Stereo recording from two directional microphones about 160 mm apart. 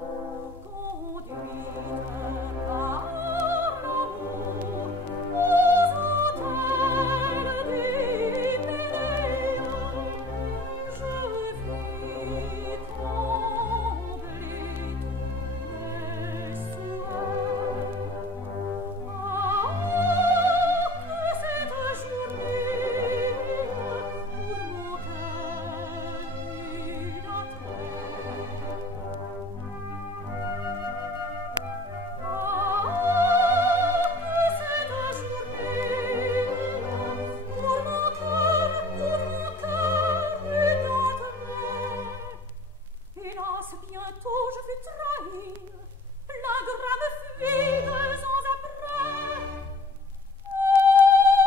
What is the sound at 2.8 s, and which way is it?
Music, 15° right (ahead or behind).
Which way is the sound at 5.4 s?
15° right (ahead or behind).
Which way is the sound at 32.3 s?
15° right (ahead or behind).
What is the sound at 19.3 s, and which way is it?
Music, 15° right (ahead or behind).